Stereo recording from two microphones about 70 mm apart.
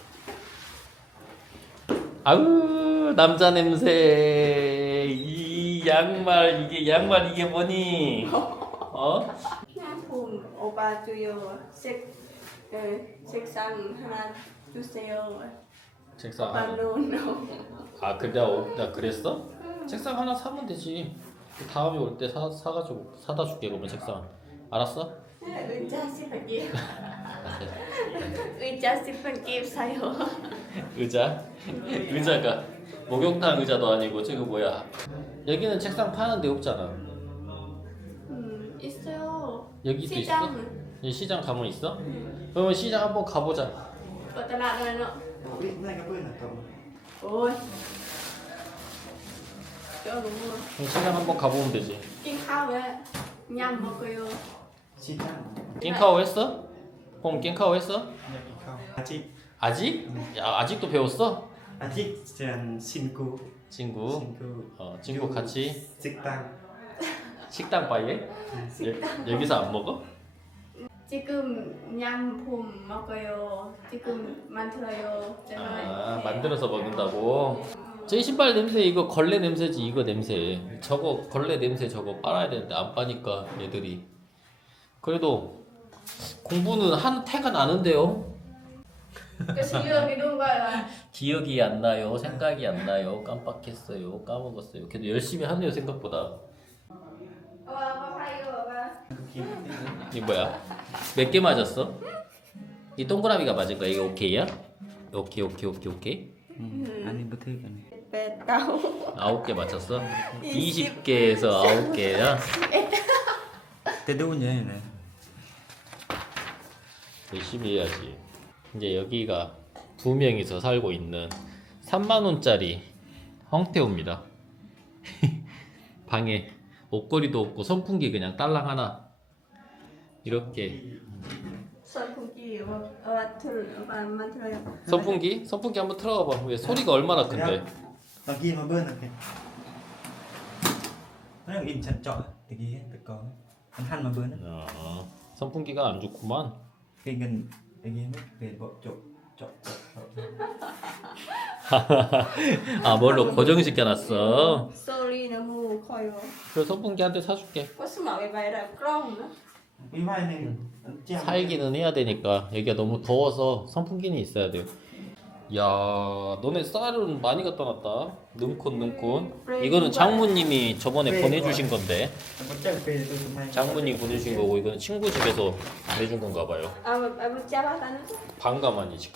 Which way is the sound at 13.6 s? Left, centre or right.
Right.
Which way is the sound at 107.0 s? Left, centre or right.
Left.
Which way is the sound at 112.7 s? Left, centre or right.
Right.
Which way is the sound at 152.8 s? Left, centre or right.
Centre.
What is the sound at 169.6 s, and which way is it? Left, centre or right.
Speech, centre.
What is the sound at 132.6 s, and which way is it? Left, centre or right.
A woman's voice, left.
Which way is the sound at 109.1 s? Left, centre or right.
Centre.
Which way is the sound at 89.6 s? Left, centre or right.
Centre.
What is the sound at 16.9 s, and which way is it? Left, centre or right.
Speech, right.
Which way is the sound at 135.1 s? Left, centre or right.
Centre.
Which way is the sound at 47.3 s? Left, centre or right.
Centre.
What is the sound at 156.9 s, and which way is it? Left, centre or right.
Speech, right.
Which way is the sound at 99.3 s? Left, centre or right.
Centre.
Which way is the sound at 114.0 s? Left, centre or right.
Left.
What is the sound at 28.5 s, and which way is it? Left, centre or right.
A woman's voice, centre.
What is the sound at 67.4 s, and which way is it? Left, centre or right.
Speech, centre.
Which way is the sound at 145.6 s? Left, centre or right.
Centre.